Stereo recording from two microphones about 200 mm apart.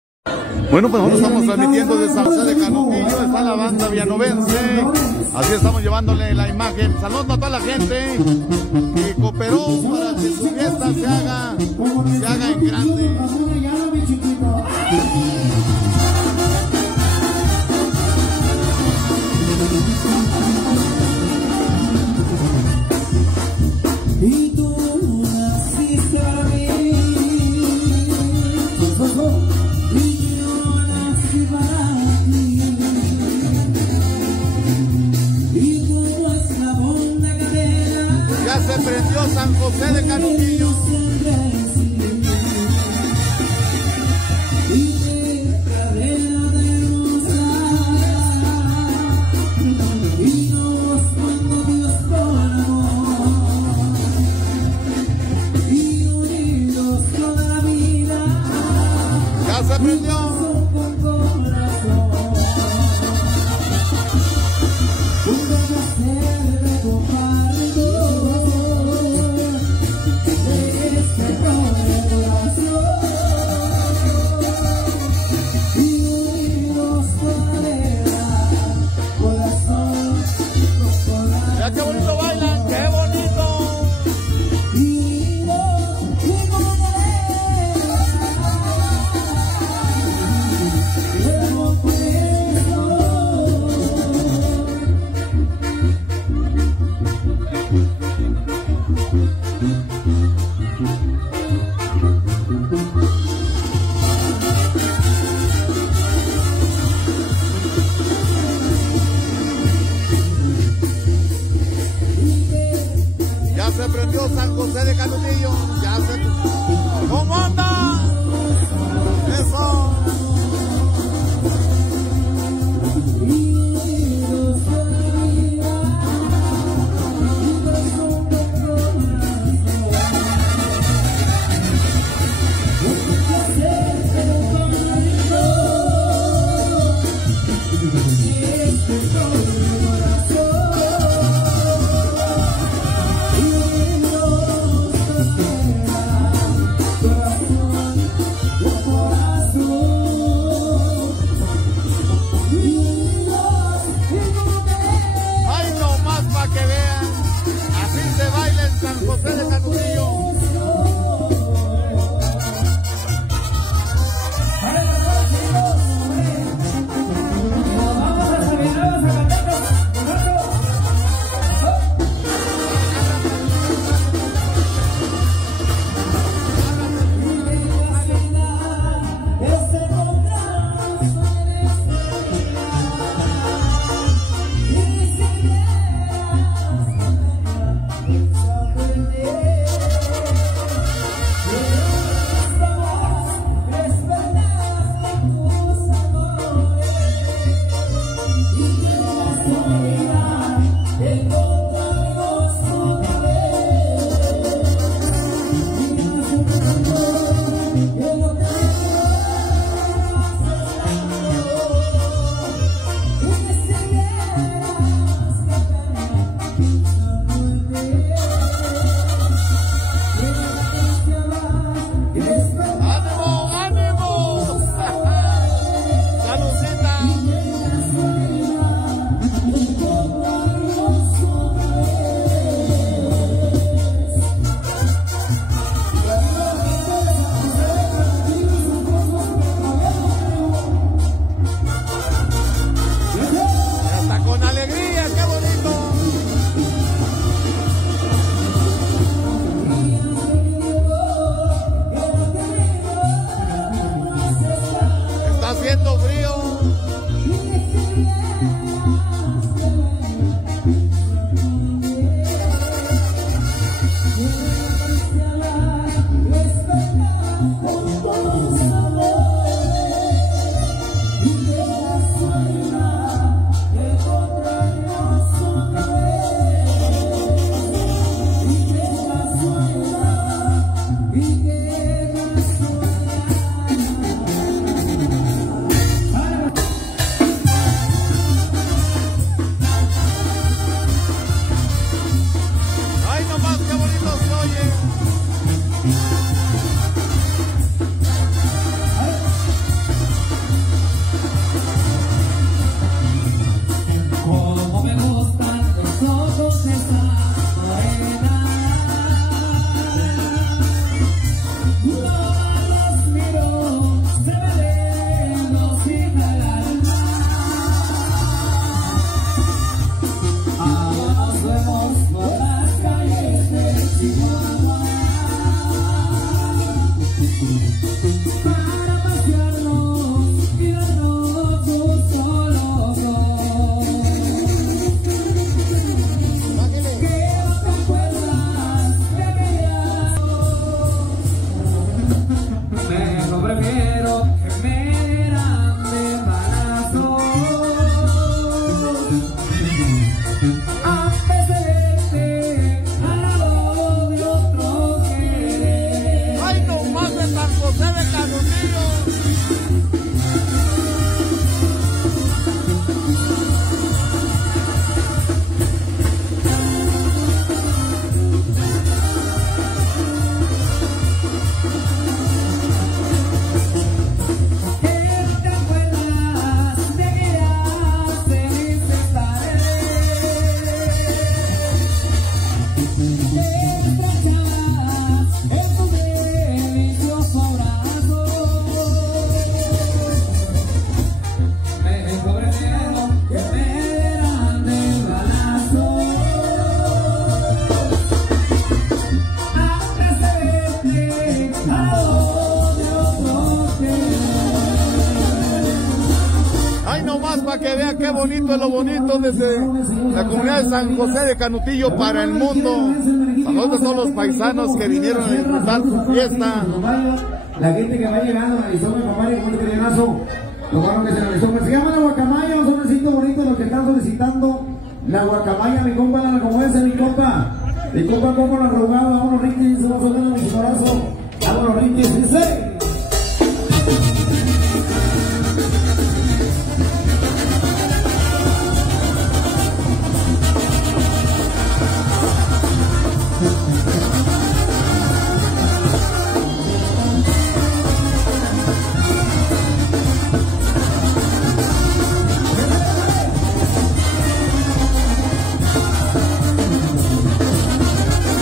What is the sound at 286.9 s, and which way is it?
Music, centre (ahead or behind).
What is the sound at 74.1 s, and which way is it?
Music, 55° left (ahead or behind).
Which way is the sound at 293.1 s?
Centre (ahead or behind).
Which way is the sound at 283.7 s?
55° left (ahead or behind).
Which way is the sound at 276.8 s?
35° left (ahead or behind).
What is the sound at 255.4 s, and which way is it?
Music, centre (ahead or behind).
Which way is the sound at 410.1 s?
10° right (ahead or behind).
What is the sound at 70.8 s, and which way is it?
Music, 45° left (ahead or behind).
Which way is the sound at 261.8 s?
45° left (ahead or behind).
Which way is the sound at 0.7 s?
Centre (ahead or behind).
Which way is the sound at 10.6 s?
Centre (ahead or behind).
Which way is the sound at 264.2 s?
50° left (ahead or behind).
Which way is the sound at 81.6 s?
10° right (ahead or behind).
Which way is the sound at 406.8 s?
5° right (ahead or behind).